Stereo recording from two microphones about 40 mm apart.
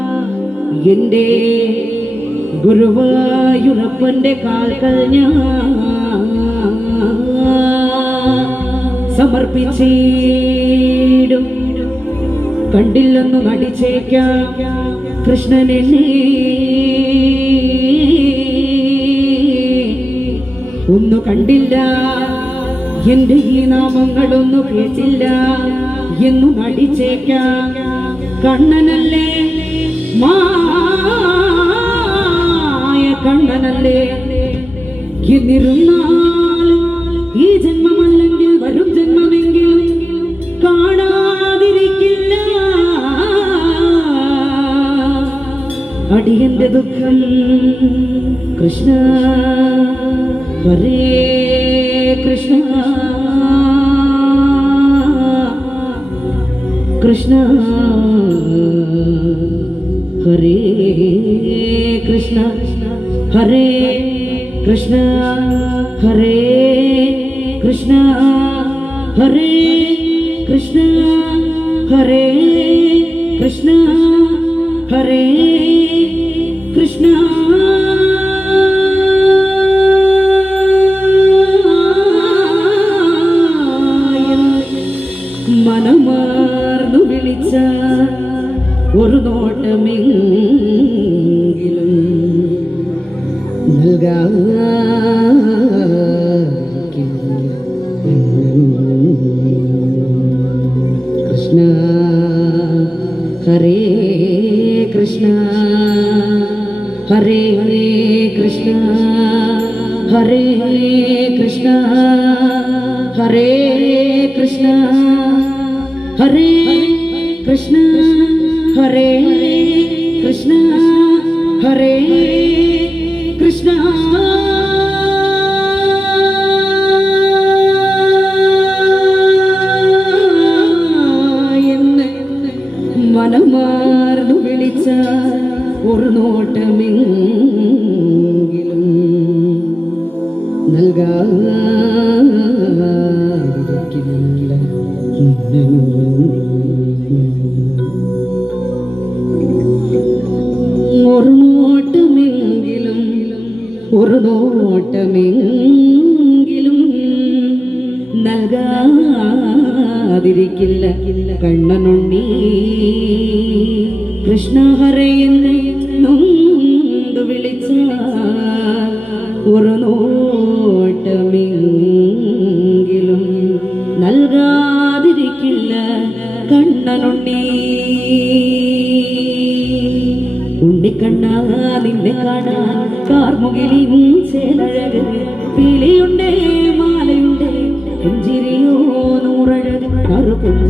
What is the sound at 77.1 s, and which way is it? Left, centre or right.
Music, right.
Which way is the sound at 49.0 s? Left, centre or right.
Right.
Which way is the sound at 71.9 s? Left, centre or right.
Centre.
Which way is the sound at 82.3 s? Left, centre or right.
Right.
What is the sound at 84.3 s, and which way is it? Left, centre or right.
Music, left.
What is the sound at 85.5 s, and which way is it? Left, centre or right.
Music, right.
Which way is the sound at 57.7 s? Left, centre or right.
Centre.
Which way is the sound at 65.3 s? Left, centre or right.
Centre.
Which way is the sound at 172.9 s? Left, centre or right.
Left.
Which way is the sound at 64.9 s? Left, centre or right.
Centre.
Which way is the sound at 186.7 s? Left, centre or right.
Left.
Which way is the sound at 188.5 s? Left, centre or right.
Right.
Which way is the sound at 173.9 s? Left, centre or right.
Left.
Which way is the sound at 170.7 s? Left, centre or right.
Left.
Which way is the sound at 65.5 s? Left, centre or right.
Right.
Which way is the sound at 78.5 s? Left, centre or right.
Centre.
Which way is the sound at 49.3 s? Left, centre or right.
Right.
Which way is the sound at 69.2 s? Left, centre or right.
Right.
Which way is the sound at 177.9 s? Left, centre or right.
Left.